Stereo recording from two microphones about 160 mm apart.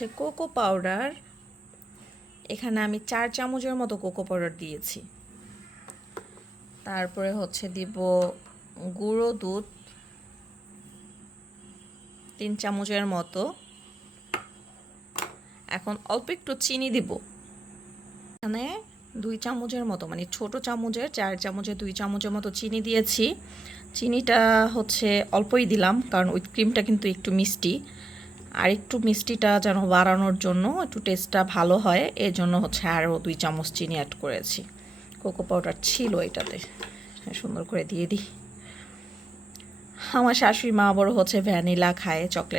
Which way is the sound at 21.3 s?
Centre (ahead or behind).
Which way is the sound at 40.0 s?
Centre (ahead or behind).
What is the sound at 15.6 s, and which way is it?
A woman's voice, centre (ahead or behind).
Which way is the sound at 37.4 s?
Centre (ahead or behind).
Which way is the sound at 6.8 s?
15° left (ahead or behind).